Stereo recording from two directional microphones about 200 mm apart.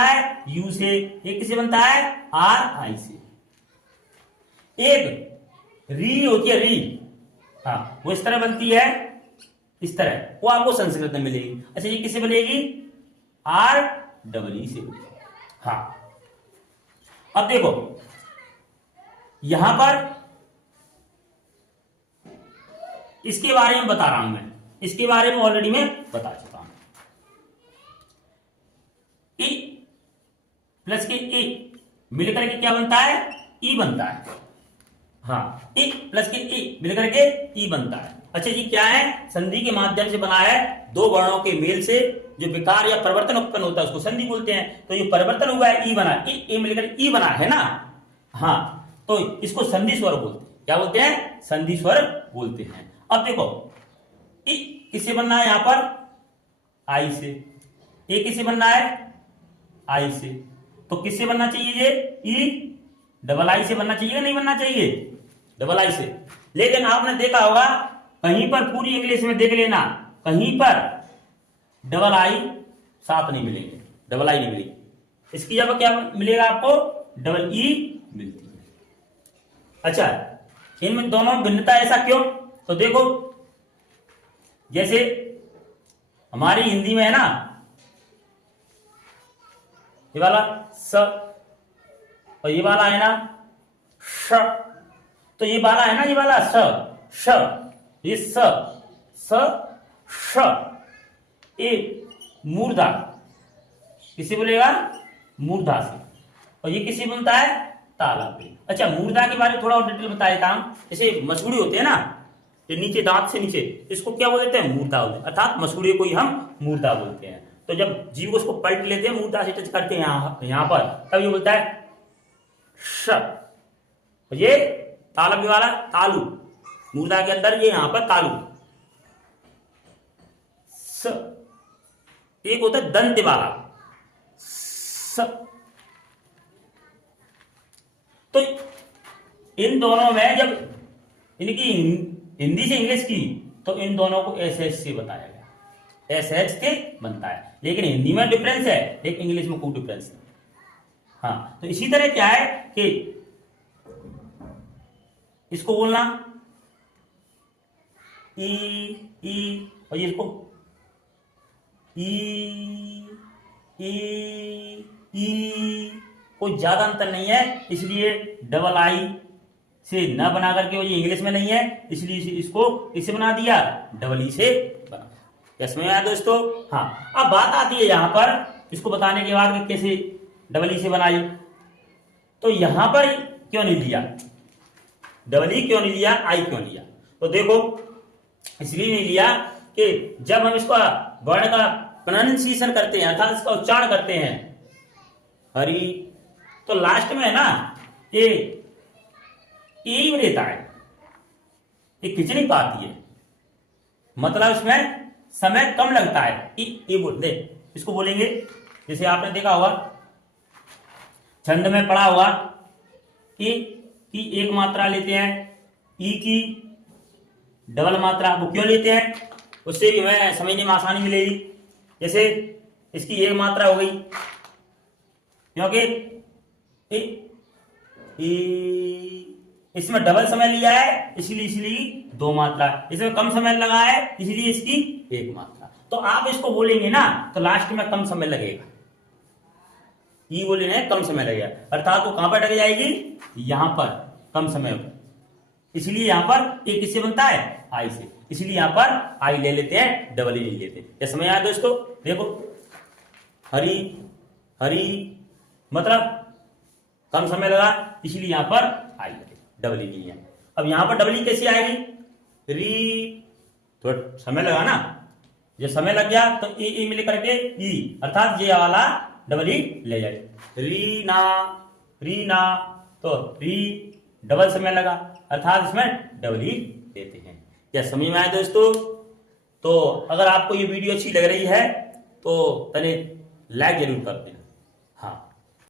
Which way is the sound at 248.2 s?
10° right (ahead or behind).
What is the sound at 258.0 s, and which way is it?
A man's voice, 5° right (ahead or behind).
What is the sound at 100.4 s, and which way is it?
A man's voice, 10° right (ahead or behind).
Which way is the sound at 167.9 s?
10° right (ahead or behind).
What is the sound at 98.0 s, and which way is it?
A man's voice, 10° right (ahead or behind).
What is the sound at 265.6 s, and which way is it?
A man's voice, 5° right (ahead or behind).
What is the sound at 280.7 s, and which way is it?
A man's voice, 15° right (ahead or behind).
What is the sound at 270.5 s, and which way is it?
Mantra, 20° right (ahead or behind).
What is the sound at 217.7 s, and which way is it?
A man's voice, centre (ahead or behind).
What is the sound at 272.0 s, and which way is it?
A man's voice, 5° right (ahead or behind).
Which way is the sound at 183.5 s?
10° right (ahead or behind).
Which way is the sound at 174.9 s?
20° right (ahead or behind).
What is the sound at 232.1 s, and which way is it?
A man's voice, 5° right (ahead or behind).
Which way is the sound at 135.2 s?
15° right (ahead or behind).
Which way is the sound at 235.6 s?
20° right (ahead or behind).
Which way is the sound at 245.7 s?
10° right (ahead or behind).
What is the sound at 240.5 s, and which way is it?
A man's voice, 15° right (ahead or behind).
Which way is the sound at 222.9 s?
10° right (ahead or behind).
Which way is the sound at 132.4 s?
10° right (ahead or behind).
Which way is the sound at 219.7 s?
25° right (ahead or behind).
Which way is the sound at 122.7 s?
10° right (ahead or behind).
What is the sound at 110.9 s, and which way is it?
A man's voice, 20° right (ahead or behind).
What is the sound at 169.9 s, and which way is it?
A man's voice, 10° right (ahead or behind).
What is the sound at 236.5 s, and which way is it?
A man's voice, 10° right (ahead or behind).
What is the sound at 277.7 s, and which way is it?
A man's voice, 15° right (ahead or behind).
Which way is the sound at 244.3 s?
15° right (ahead or behind).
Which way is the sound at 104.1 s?
Centre (ahead or behind).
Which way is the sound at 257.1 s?
20° right (ahead or behind).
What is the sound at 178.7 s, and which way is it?
Speech, 10° right (ahead or behind).